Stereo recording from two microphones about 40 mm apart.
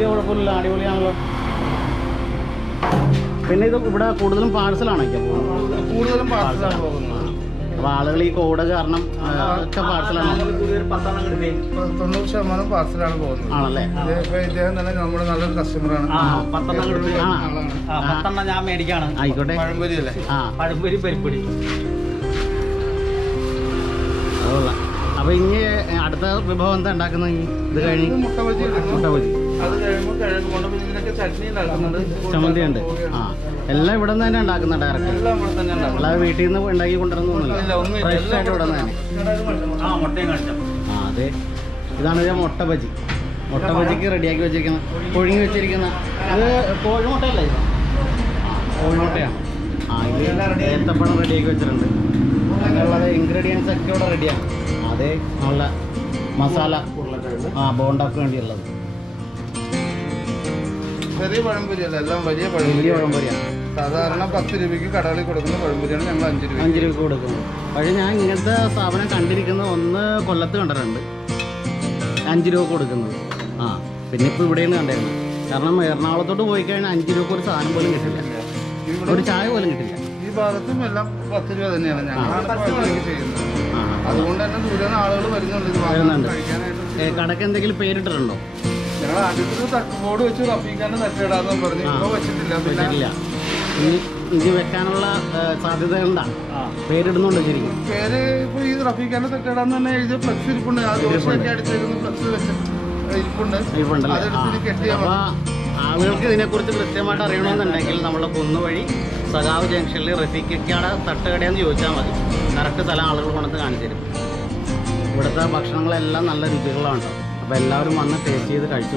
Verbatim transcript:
കുഴപ്പമില്ല, അടിപൊളിയാണല്ലോ. പിന്നെ ഇത് ഇവിടെ കൂടുതലും പാഴ്സലാണ് കൂടുതലും പാഴ്സലാണ് പോകുന്നത്. അപ്പൊ ആളുകൾ ഈ കോഡ് കാരണം ഒക്കെ പാഴ്സലാണ്, തൊണ്ണൂറ് ശതമാനം പാഴ്സലാണ് പോകുന്നത് ആണല്ലേ. ഇദ്ദേഹം തന്നെ നമ്മുടെ നല്ലൊരു കസ്റ്റമറാണ്. പത്തെണ്ണം ഞാൻ മേടിക്കാണ്. ആയിക്കോട്ടെ. പഴംപൊരി അല്ലേ? ആ, പഴംപൊരി പരിപ്പൊടി. അതുകൊള്ളാം. അപ്പൊ ഇനി അടുത്ത വിഭവം എന്താ ഉണ്ടാക്കുന്നത്? ഇത് കഴിഞ്ഞ് മുട്ട ബജി. മുട്ട ബജി അത് കഴിയുമ്പോൾ കിഴങ്ങ് കൊണ്ട് ഇതിനൊക്കെ ചട്നി ഉണ്ടാക്കുന്നുണ്ട്, ചമ്മന്തി ഉണ്ട്. ആ, എല്ലാം ഇവിടെ നിന്ന് തന്നെ ഉണ്ടാക്കുന്ന ഡയറക്റ്റ്? എല്ലാം ഇവിടെ തന്നെ ഉണ്ടാക്കും. അല്ലാതെ വീട്ടിൽ നിന്ന് ഉണ്ടാക്കി കൊണ്ടുവരുന്നൊന്നുമില്ല, ഫ്രഷ് ആയിട്ട് ഇവിടെ നിന്ന് തന്നെ. ആ, മുട്ടയും കാണിച്ചാൽ. ആ, അതെ, ഇതാണ് മുട്ട ബജി. മുട്ട ബജിക്ക് റെഡിയാക്കി വെച്ചിരിക്കുന്ന, പുഴുങ്ങി വെച്ചിരിക്കുന്ന അത് കോഴിമുട്ടയല്ലേ? ഇത് കോഴിമുട്ടയാണ്. ആ, ഇത് ഏത്തപ്പഴം റെഡിയാക്കി വെച്ചിട്ടുണ്ട്. അങ്ങനെയുള്ള ഇൻഗ്രീഡിയൻസ് ഒക്കെ ഇവിടെ റെഡിയാണ്. അതേ നല്ല മസാല, ആ, ബോണ്ടൊക്കെ വേണ്ടിയുള്ളത്. ചെറിയ പഴംപൊരിയല്ല, എല്ലാം വലിയ വലിയ പഴംപൊരിയാണ്. സാധാരണ പത്ത് രൂപയ്ക്ക് കടകളിൽ കൊടുക്കുന്ന പഴംപൊരിയാണ് ഞങ്ങൾ അഞ്ച് രൂപ അഞ്ച് രൂപയ്ക്ക് കൊടുക്കുന്നത്. പക്ഷേ ഞാൻ ഇങ്ങനത്തെ സ്ഥാപനം കണ്ടിരിക്കുന്നത് ഒന്ന് കൊല്ലത്ത് കണ്ടിട്ടുണ്ട്, അഞ്ച് രൂപ കൊടുക്കുന്നത്. ആ, പിന്നെ ഇപ്പോൾ ഇവിടെയാണ് കണ്ടിരുന്നത്. കാരണം എറണാകുളത്തോട്ട് പോയി കഴിഞ്ഞാൽ അഞ്ച് രൂപ ഒരു സാധനം പോലും കിട്ടില്ല, ഒരു ചായ പോലും കിട്ടില്ല. ഈ ഭാഗത്തും എല്ലാം പത്ത് രൂപ തന്നെയാണ് ഞങ്ങൾ ചെയ്യുന്നത്. അതുകൊണ്ട് തന്നെ ദൂരം ആളുകൾ വരുന്നുണ്ട് വരുന്നുണ്ട് കടക്ക് എന്തെങ്കിലും പേരിട്ടിട്ടുണ്ടോ? ഞങ്ങൾ ആദ്യത്തെ ബോർഡ് വെച്ച് റഫീഖാന്റെ തട്ടിടാന്ന് പറഞ്ഞു, ഇപ്പോൾ വെച്ചിട്ടില്ല. പിന്നെ ഇനി ഇനി വെക്കാനുള്ള സാധ്യതകളുണ്ടാ? പേരിടുന്നുണ്ടോ ശരിക്കും? പേര് ഇപ്പോൾ ഈ റഫീഖാന്റെ തട്ടിടാന്ന് തന്നെ എഴുതിയ ഫ്ലക്സ് ഇരിപ്പുണ്ട്. ആ ദിവസമൊക്കെ അടിച്ചിരുന്ന ഫ്ലക്സ് വെച്ച് ഇരിപ്പുണ്ട്. അപ്പൊ ആളുകൾക്ക് ഇതിനെക്കുറിച്ച് കൃത്യമായിട്ട് അറിയണമെന്നുണ്ടെങ്കിൽ നമ്മളെ കുന്നുവഴി സഖാവ് ജംഗ്ഷനിൽ റഫീഖയുടെ തട്ടുകടയെന്ന് ചോദിച്ചാൽ മതി. കറക്റ്റ് സ്ഥലം ആളുകൾ കൊണ്ടു കാണിച്ചു തരും. ഇവിടുത്തെ ഭക്ഷണങ്ങളെല്ലാം നല്ല രുചികളാണ്. അപ്പോൾ എല്ലാവരും വന്ന് ടേസ്റ്റ് ചെയ്ത് കഴിച്ചു.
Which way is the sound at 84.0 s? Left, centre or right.
Centre.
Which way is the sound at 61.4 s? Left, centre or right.
Right.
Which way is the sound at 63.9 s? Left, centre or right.
Right.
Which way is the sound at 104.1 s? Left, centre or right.
Right.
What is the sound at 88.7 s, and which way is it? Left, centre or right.
Speech, centre.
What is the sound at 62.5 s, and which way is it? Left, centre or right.
Speech, centre.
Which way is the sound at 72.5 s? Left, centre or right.
Centre.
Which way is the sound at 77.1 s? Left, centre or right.
Centre.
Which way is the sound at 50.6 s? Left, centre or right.
Centre.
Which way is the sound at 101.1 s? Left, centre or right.
Right.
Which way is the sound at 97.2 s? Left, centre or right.
Centre.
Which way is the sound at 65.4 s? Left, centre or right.
Centre.